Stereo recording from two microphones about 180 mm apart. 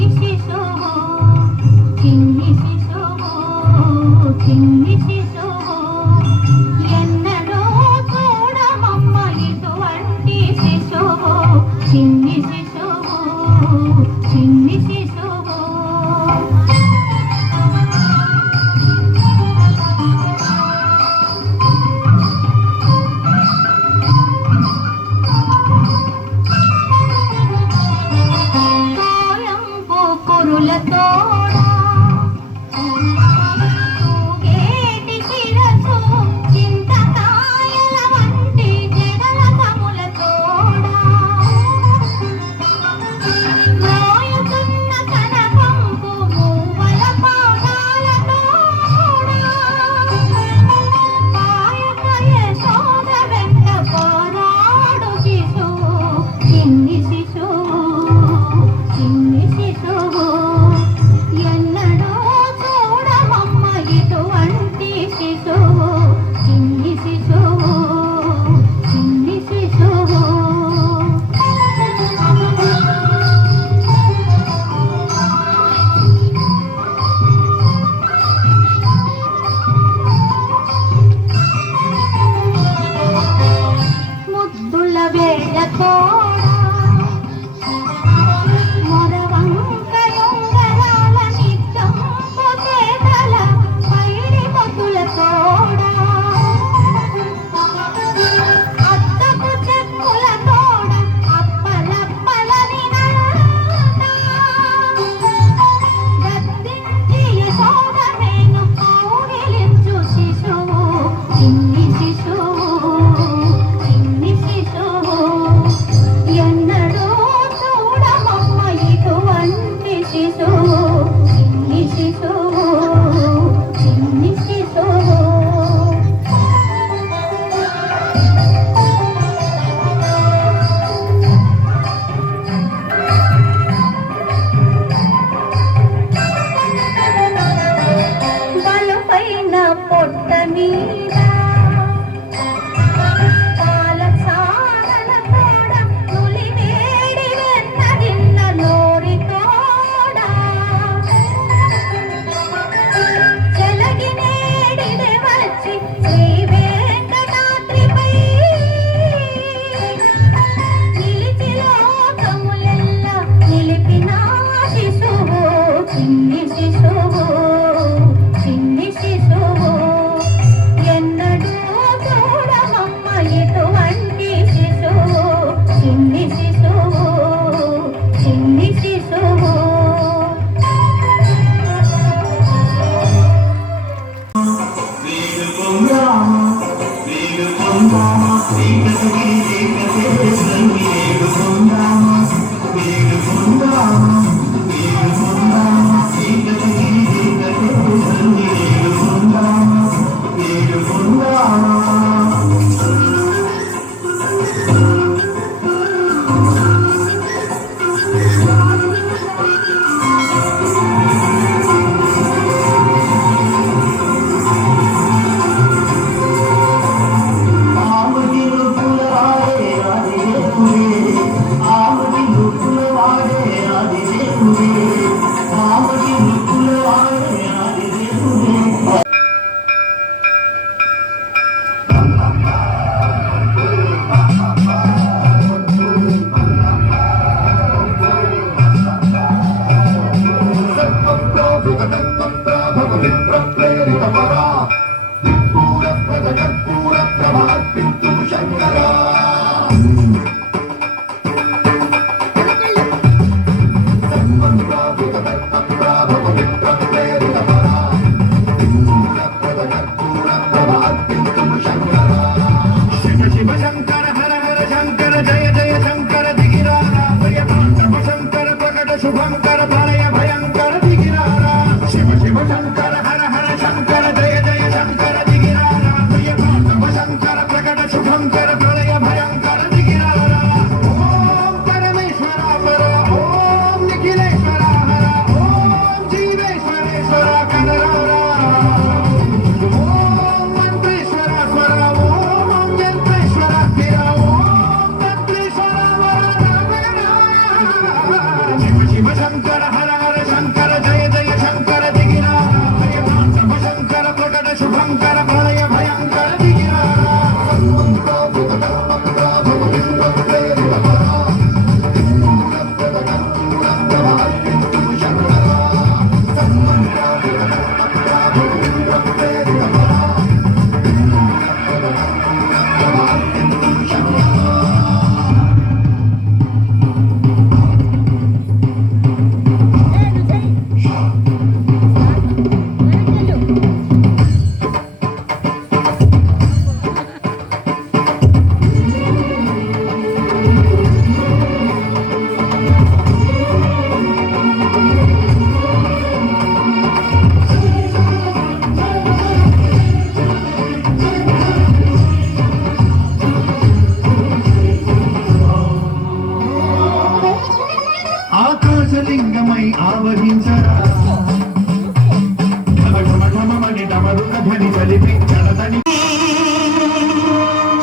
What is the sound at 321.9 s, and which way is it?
Music, 45° right (ahead or behind).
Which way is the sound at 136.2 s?
50° right (ahead or behind).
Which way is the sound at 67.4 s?
35° right (ahead or behind).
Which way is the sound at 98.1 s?
40° right (ahead or behind).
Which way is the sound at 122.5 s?
45° right (ahead or behind).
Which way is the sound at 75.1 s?
40° right (ahead or behind).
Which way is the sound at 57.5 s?
35° right (ahead or behind).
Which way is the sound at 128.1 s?
45° right (ahead or behind).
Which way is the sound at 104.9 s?
40° right (ahead or behind).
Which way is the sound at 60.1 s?
30° right (ahead or behind).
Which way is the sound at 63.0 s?
40° right (ahead or behind).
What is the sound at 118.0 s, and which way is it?
Music, 45° right (ahead or behind).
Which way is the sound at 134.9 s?
50° right (ahead or behind).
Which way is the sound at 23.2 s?
35° right (ahead or behind).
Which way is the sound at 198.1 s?
35° right (ahead or behind).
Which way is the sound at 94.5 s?
40° right (ahead or behind).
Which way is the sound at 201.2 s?
35° right (ahead or behind).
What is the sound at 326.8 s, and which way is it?
Music, 40° right (ahead or behind).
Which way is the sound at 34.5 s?
40° right (ahead or behind).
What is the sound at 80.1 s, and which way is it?
Music, 35° right (ahead or behind).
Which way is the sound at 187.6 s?
35° right (ahead or behind).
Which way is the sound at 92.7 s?
40° right (ahead or behind).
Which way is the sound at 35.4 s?
40° right (ahead or behind).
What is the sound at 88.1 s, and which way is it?
Music, 40° right (ahead or behind).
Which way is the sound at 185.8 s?
35° right (ahead or behind).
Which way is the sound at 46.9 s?
40° right (ahead or behind).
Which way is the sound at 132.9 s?
55° right (ahead or behind).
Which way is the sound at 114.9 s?
40° right (ahead or behind).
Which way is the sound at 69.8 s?
35° right (ahead or behind).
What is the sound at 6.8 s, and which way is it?
Music, 35° right (ahead or behind).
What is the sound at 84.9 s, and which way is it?
Music, 40° right (ahead or behind).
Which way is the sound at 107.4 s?
40° right (ahead or behind).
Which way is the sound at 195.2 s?
35° right (ahead or behind).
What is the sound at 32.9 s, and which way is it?
Music, 35° right (ahead or behind).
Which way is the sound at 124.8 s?
50° right (ahead or behind).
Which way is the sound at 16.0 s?
40° right (ahead or behind).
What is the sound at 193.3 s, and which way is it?
Music, 35° right (ahead or behind).